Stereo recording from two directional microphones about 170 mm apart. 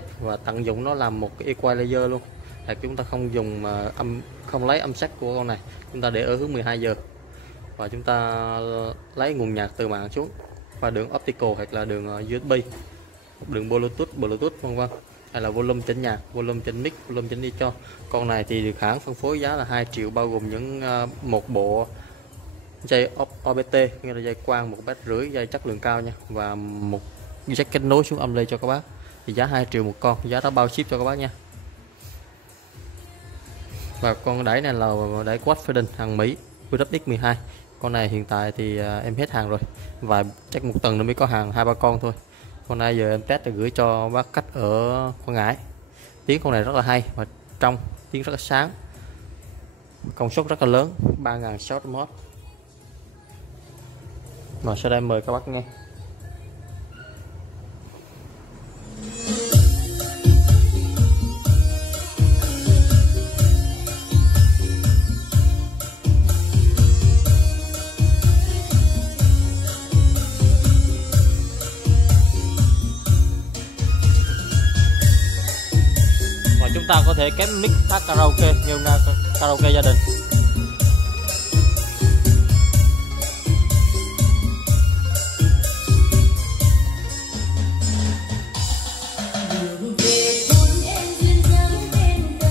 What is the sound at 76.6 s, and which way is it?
Music, 40° right (ahead or behind).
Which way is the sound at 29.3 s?
90° right.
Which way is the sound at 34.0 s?
85° right.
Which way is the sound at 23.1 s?
90° right.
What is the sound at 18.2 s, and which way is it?
Speech, 55° right (ahead or behind).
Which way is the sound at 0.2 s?
75° right (ahead or behind).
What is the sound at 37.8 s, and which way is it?
A man's voice, 60° right (ahead or behind).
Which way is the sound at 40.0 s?
60° right (ahead or behind).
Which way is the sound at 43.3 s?
50° right (ahead or behind).